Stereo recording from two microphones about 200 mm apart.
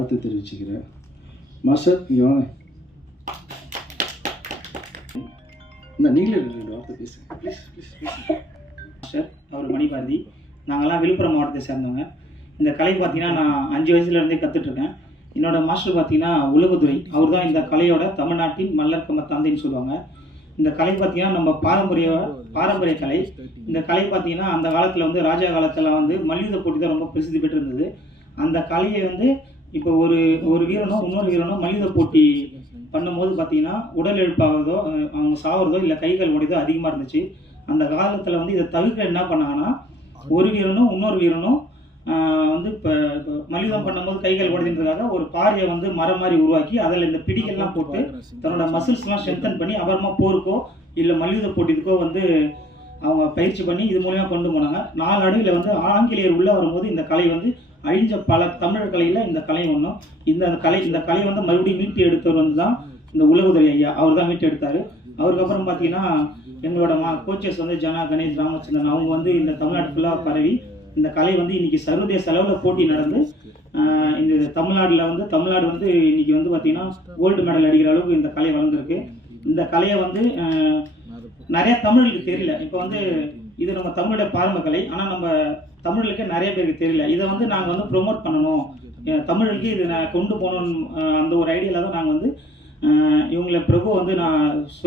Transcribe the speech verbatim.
பார்த்து தெரிவிச்சுக்கிறேன். மாஸ்டர் இங்கே வாங்க. இந்த நீங்களே ரெண்டு வார்த்தை பேசுங்க ப்ளீஸ் ப்ளீஸ் ப்ளீஸ். மாஸ்டர் அவர் மணிபாரதி. நாங்கள்லாம் விழுப்புரம் மாவட்டத்தை சேர்ந்தவங்க. இந்த கலை பார்த்தீங்கன்னா நான் அஞ்சு வயசுலேருந்தே கற்றுட்ருக்கேன். என்னோடய மாஸ்டர் பார்த்தீங்கன்னா உலகத்துறை. அவர் தான் இந்த கலையோட தமிழ்நாட்டின் மல்லர் கம்ப தந்தைன்னு சொல்லுவாங்க. இந்த கலை பார்த்தீங்கன்னா நம்ம பாரம்பரிய பாரம்பரிய கலை. இந்த கலை பார்த்தீங்கன்னா அந்த காலத்தில் வந்து ராஜா காலத்தில் வந்து மல்யுத்த போட்டி தான் ரொம்ப பிரசித்தி பெற்று இருந்தது. அந்த கலையை வந்து இப்போ ஒரு ஒரு வீரனோ இன்னொரு வீரனோ மல்யுத்த போட்டி பண்ணும்போது பார்த்தீங்கன்னா உடல் எழுப்பாகிறதோ அவங்க சாகிறதோ இல்லை கைகள் உடையதோ அதிகமாக இருந்துச்சு. அந்த காலத்தில் வந்து இதை தவிர்க்க என்ன பண்ணாங்கன்னா, ஒரு வீரனும் இன்னொரு வீரனும் வந்து இப்போ இப்போ மல்யுத்தம் பண்ணும்போது கைகள் உடைதுன்றதுக்காக ஒரு பாறையை வந்து மரம் மாதிரி உருவாக்கி அதில் இந்த பிடிக்கெல்லாம் போட்டு தன்னோட மசில்ஸ்லாம் ஸ்ட்ரென்தன் பண்ணி அப்புறமா போருக்கோ இல்லை மல்யுத்த போட்டிக்கோ வந்து அவங்க பயிற்சி பண்ணி இது மூலமா கொண்டு போனாங்க. நாலு அடியில் வந்து ஆங்கிலேயர் உள்ளே வரும்போது இந்த கலை வந்து அழிஞ்ச பல தமிழ் கலையில் இந்த கலை ஒன்றும். இந்த கலை இந்த கலை வந்து மறுபடியும் மீட்டு எடுத்தவர் வந்து தான் இந்த உலகத்துறை ஐயா. அவர் தான் மீட்டு எடுத்தார். அவருக்கு அப்புறம் பார்த்தீங்கன்னா எங்களோட மா கோச்சஸ் வந்து ஜனா கணேஷ் ராமச்சந்திரன் அவங்க வந்து இந்த தமிழ்நாடு ஃபுல்லாக பரவி இந்த கலை வந்து இன்றைக்கி சர்வதேச அளவில் போட்டி நடந்து இந்த தமிழ்நாட்டில் வந்து தமிழ்நாடு வந்து இன்றைக்கி வந்து பார்த்திங்கன்னா கோல்டு மெடல் அடிக்கிற அளவுக்கு இந்த கலை வளர்ந்துருக்கு. இந்த கலையை வந்து நிறைய தமிழுக்கு தெரியல. இப்போ வந்து இது நம்ம தமிழோட பாரம்பரிய கலை, ஆனால் நம்ம தமிழுக்கு நிறைய பேருக்கு தெரியல. இதை வந்து நாங்கள் வந்து ப்ரொமோட் பண்ணணும், தமிழுக்கு இது நான் கொண்டு போகணும், அந்த ஒரு ஐடியாவில் தான் நாங்கள் வந்து இவங்களை பிரபு வந்து நான்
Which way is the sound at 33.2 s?
60° left (ahead or behind).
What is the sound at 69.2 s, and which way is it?
A man's voice, 60° left (ahead or behind).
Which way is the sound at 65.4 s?
60° left (ahead or behind).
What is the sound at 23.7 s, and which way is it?
A man's voice, 60° left (ahead or behind).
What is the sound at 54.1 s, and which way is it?
A man's voice, 60° left (ahead or behind).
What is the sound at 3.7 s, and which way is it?
Tap, 40° right (ahead or behind).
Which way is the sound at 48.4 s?
60° left (ahead or behind).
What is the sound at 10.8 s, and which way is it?
Speech, 60° left (ahead or behind).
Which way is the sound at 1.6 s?
60° left (ahead or behind).